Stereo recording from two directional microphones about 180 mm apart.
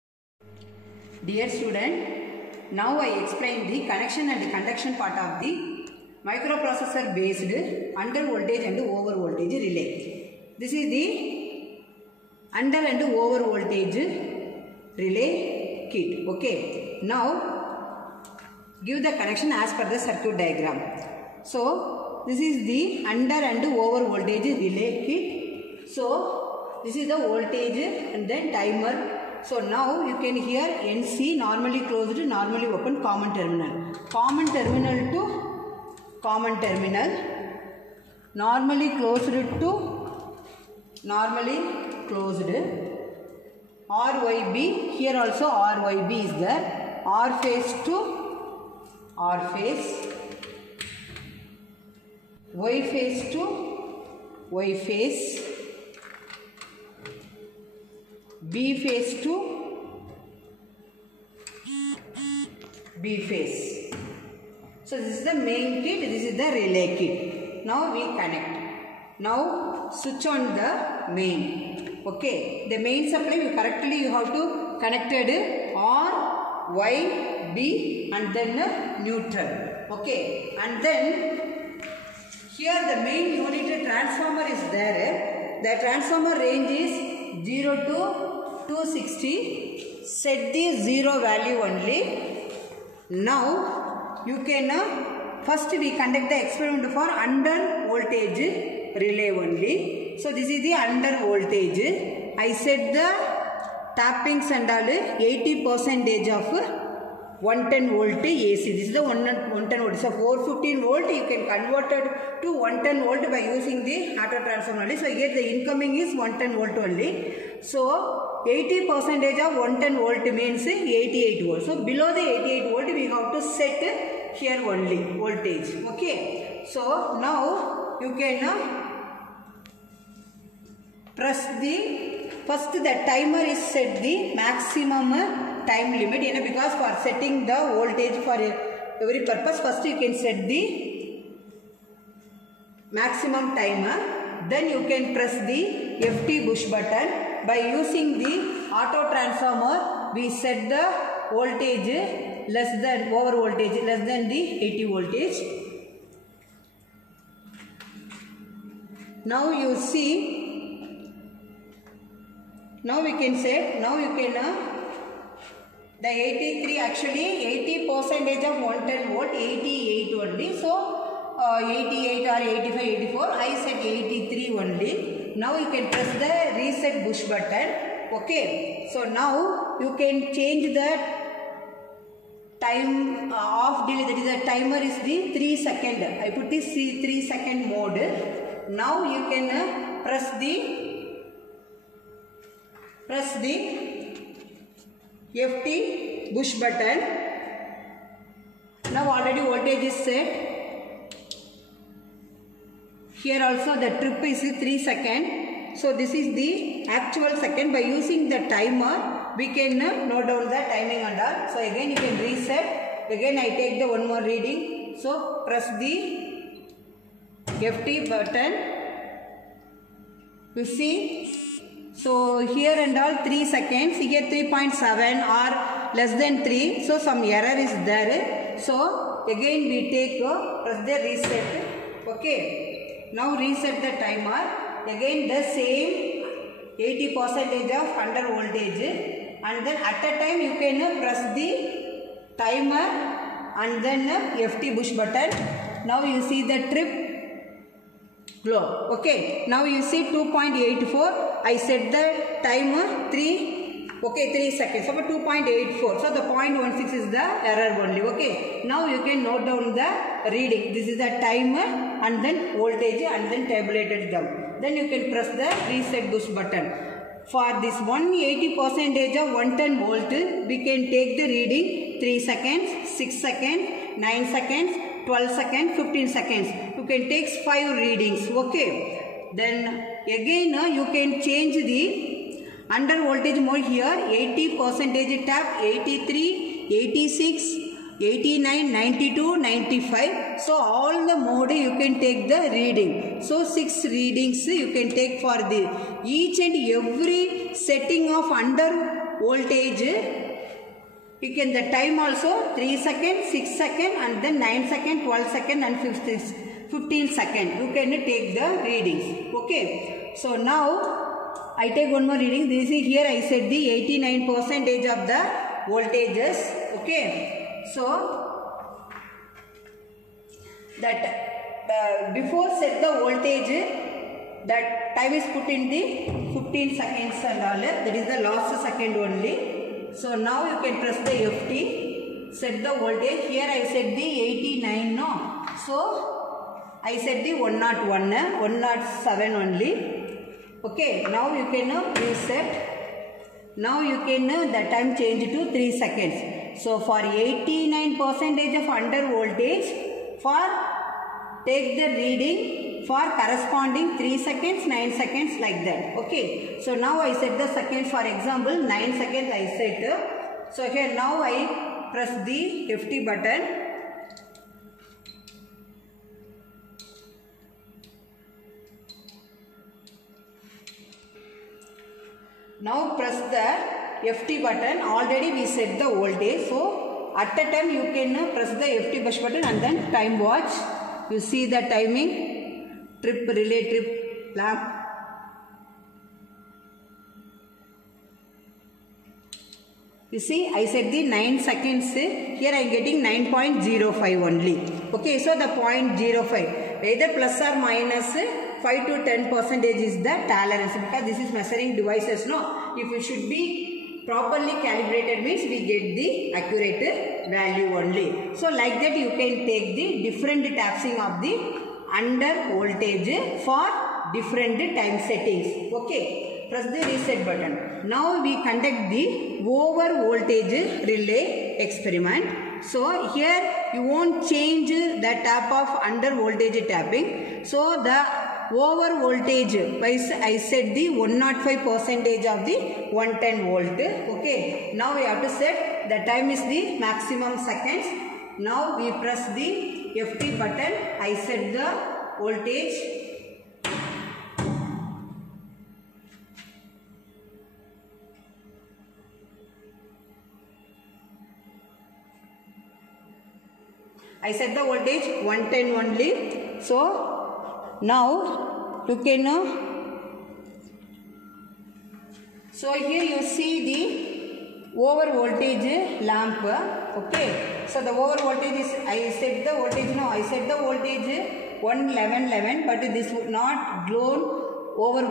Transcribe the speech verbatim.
Dear student, now I explain the connection and conduction part of the microprocessor based under voltage and over voltage relay. This is the under and over voltage relay kit. Okay. Now give the connection as per the circuit diagram. So this is the under and over voltage relay kit. So this is the voltage and then timer. So now you can hear N C, normally closed, normally open, common terminal. Common terminal to common terminal. Normally closed to normally closed. R Y B, here also R Y B is there. R phase to R phase. Y phase to Y phase. B phase to B phase. So this is the main kit, this is the relay kit. Now we connect. Now switch on the main. Okay, the main supply you correctly you have to connected R, Y, B and then neutral. Okay, and then here the main unit transformer is there. The transformer range is zero to two sixty. Set the zero value only. Now you can uh, first we conduct the experiment for under voltage relay only. So this is the under voltage. I set the tappings and all eighty percentage of one ten volt A C. This is the one ten volt. So four fifteen volt you can convert it to one ten volt by using the auto transformer only. So here the incoming is one ten volt only. So eighty percentage of one ten volt means eighty-eight volt. So below the eighty-eight volt we have to set here only voltage. Okay. So now you can uh, press the first the timer is set the maximum time limit, you know, because for setting the voltage for every purpose first you can set the maximum timer, then you can press the F T push button. By using the auto transformer we set the voltage less than over voltage less than the eighty voltage. Now you see, now we can set, now you can uh, the eighty-three actually eighty percentage of one ten volt, eighty-eight only. So uh, eighty-eight or eighty-five, eighty-four, I set eighty-three only. Now you can press the reset push button. Okay. So now you can change the time uh, off delay, that is the timer is the three second. I put this three second mode. Now you can uh, press the press the F T push button. Now already voltage is set. Here also the trip is three second. So this is the actual second. By using the timer we can uh, note down the timing and all. So again you can reset. Again I take the one more reading. So press the F T button. You see. So here and all three seconds. Here three point seven or less than three. So some error is there. So again we take uh, press the reset. Okay. Now reset the timer. Again the same eighty percentage of under voltage, and then at a time you can press the timer and then F T push button. Now you see the trip globe. Okay, now you see two point eight four. I set the time three, okay, three seconds. So two point eight four. So the zero point one six is the error only. Okay, now you can note down the reading. This is the time and then voltage and then tabulated them. Then you can press the reset boost button. For this one hundred eighty percent of one ten volt, we can take the reading three seconds, six seconds, nine seconds, twelve seconds, fifteen seconds. You can take five readings. Okay. Then again uh, you can change the under voltage mode here. eighty percent tap, eighty-three, eighty-six, eighty-nine, ninety-two, ninety-five. So all the mode you can take the reading. So six readings you can take for the each and every setting of under voltage. You can the time also three seconds, six seconds and then nine seconds, twelve seconds and fifteen seconds. You can take the readings. Okay. So now I take one more reading. This is here I said the eighty-nine percent of the voltages. Okay. So that uh, before set the voltage, that time is put in the fifteen seconds and all. That is the last second only. So now you can press the F T, set the voltage. Here I set the eighty-nine, no. So I set the one oh one, one oh seven only. Okay, now you can uh, reset. Now you can uh, the time change to three seconds. So for eighty-nine percent of under voltage, for take the reading for corresponding three seconds, nine seconds like that. Okay. So now I set the seconds, for example nine seconds I set. So here now I press the F T button. Now press the F T button. Already we set the voltage. So at a time you can press the F T push button and then time watch. You see the timing, trip, relay, trip, lamp. You see, I set the nine seconds. Here I am getting nine point zero five only. Okay, so the zero point zero five. Either plus or minus five to ten percentage is the tolerance, because this is measuring devices. No, if it should be properly calibrated means we get the accurate value only. So like that you can take the different tapping of the under voltage for different time settings. Okay, press the reset button. Now we conduct the over voltage relay experiment. So here you won't change the tap of under voltage tapping. So the over voltage I set the one oh five percent of the one ten volt. Okay, now we have to set the time is the maximum seconds. Now we press the F T button. I set the voltage. I set the voltage one ten only. So now you can uh, so here you see the over voltage lamp. Okay, so the over voltage is I set the voltage now I set the voltage one eleven eleven, but this would not glow over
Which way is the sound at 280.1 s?
50° left (ahead or behind).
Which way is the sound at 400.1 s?
55° left (ahead or behind).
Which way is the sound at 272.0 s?
55° left (ahead or behind).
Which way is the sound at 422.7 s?
55° left (ahead or behind).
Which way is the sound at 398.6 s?
75° left (ahead or behind).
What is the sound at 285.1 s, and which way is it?
A man's voice, 55° left (ahead or behind).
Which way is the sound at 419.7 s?
60° left (ahead or behind).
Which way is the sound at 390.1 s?
40° left (ahead or behind).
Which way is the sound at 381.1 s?
55° left (ahead or behind).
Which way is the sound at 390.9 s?
50° left (ahead or behind).